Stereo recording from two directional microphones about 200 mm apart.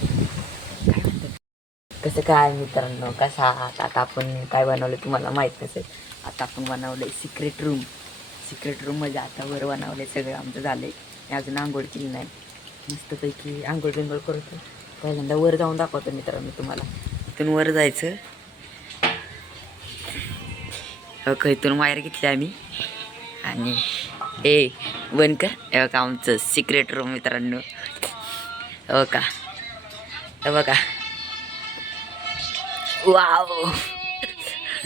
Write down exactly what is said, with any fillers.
कसं काय मित्रांनो, कसा आहात? आता आपण काय बनवलं तुम्हाला माहीत नसेल. आता आपण बनवलं आहे सिक्रेट रूम. सिक्रेट रूम म्हणजे आता वर बनवलं सगळं आमचं झालं आहे. अजून आंघोळ केली नाही. मस्तपैकी आंघोळ बिंघोळ करतो. पहिल्यांदा वर जाऊन दाखवतो मित्रांनो तुम्हाला. इथून वर जायचं. हो, इथून वायर घेतली आम्ही आणि ए बंद कर. हे बघा आमचं सिक्रेट रूम मित्रांनो. हो का, हे बघा. वाव.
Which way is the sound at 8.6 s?
10° left (ahead or behind).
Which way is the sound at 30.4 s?
5° left (ahead or behind).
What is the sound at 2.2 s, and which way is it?
Speech, 5° left (ahead or behind).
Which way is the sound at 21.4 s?
Centre (ahead or behind).